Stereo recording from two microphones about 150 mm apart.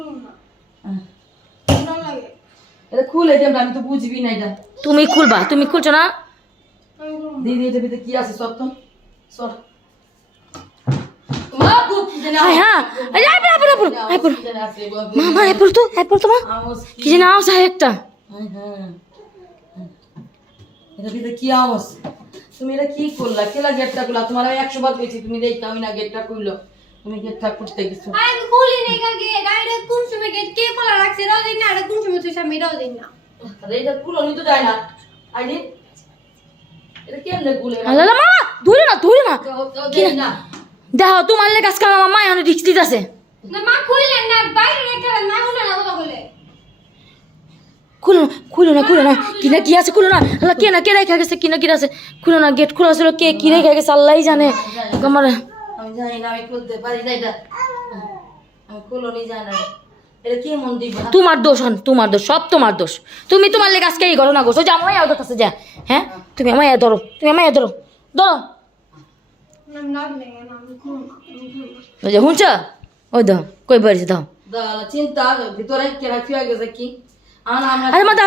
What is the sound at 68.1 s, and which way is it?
Speech, 40° left (ahead or behind).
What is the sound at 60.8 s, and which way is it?
A woman's voice, 5° left (ahead or behind).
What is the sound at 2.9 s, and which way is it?
Speech, 5° left (ahead or behind).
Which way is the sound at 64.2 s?
15° right (ahead or behind).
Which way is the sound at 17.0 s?
5° left (ahead or behind).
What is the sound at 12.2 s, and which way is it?
A woman's voice, 15° right (ahead or behind).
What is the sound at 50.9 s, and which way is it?
A woman's voice, 15° left (ahead or behind).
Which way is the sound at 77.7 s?
10° left (ahead or behind).